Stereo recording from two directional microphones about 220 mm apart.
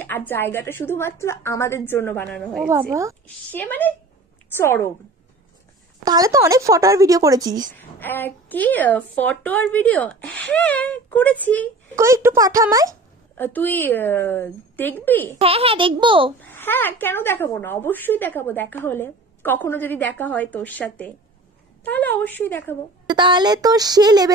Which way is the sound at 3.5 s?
10° left (ahead or behind).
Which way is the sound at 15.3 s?
25° right (ahead or behind).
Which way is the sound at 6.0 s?
15° right (ahead or behind).